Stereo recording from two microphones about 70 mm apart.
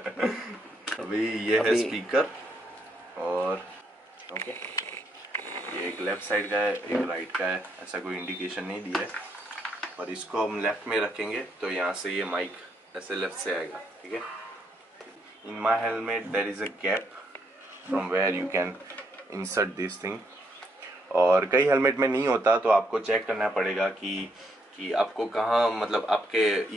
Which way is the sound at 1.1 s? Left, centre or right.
Centre.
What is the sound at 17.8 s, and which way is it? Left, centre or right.
Speech, centre.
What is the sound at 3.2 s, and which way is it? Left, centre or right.
Speech, centre.